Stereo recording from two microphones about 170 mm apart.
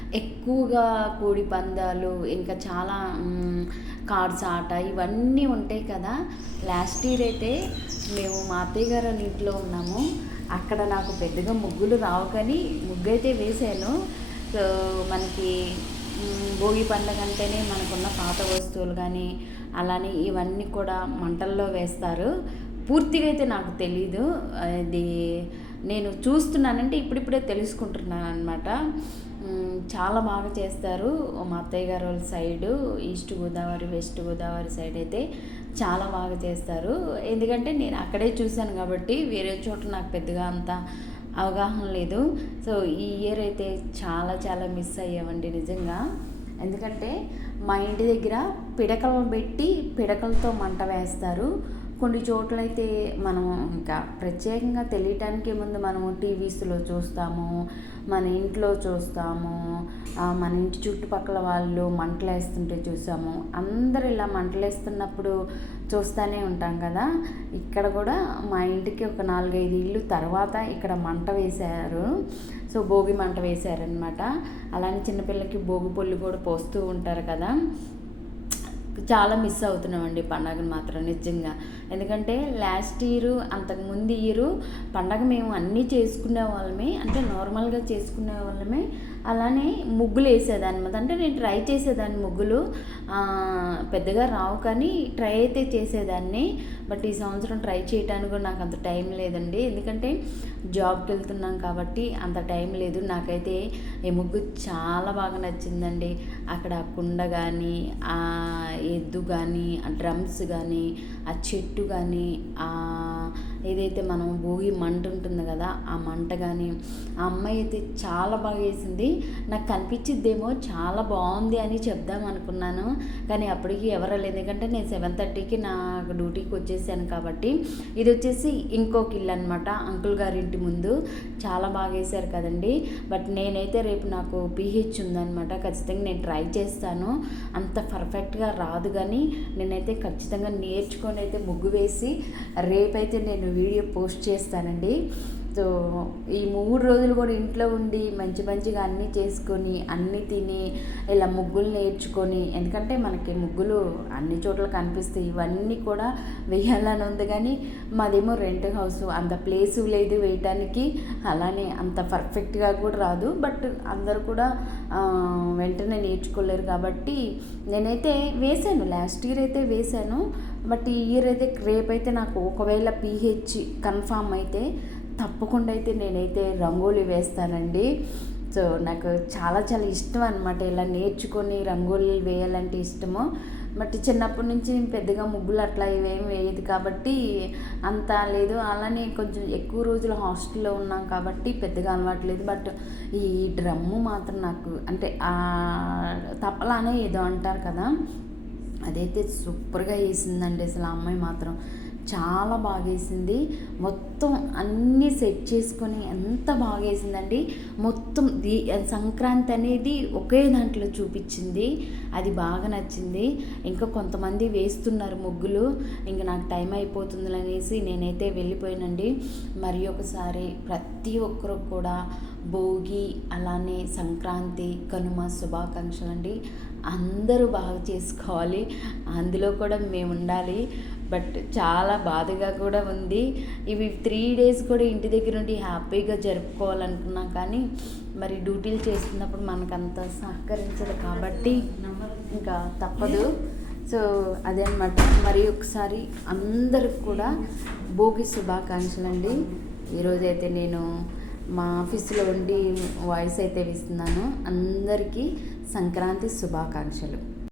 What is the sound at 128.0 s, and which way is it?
A woman's voice, centre (ahead or behind).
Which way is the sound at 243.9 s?
15° left (ahead or behind).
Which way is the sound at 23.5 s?
5° left (ahead or behind).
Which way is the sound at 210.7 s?
5° left (ahead or behind).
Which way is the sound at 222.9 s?
5° left (ahead or behind).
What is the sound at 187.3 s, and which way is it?
A woman's voice, 15° left (ahead or behind).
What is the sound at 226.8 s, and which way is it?
A woman's voice, 5° left (ahead or behind).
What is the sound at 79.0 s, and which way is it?
A woman's voice, 10° left (ahead or behind).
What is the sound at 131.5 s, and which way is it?
A woman's voice, 5° left (ahead or behind).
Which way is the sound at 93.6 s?
10° left (ahead or behind).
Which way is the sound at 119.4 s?
5° left (ahead or behind).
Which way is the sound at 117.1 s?
5° left (ahead or behind).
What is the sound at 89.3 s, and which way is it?
A woman's voice, 10° left (ahead or behind).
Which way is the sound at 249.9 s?
15° left (ahead or behind).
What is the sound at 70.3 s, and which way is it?
A woman's voice, 10° left (ahead or behind).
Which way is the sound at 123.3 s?
5° left (ahead or behind).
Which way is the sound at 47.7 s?
20° left (ahead or behind).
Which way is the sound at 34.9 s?
5° left (ahead or behind).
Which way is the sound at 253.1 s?
10° left (ahead or behind).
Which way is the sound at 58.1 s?
15° left (ahead or behind).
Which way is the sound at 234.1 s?
5° left (ahead or behind).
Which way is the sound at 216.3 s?
5° left (ahead or behind).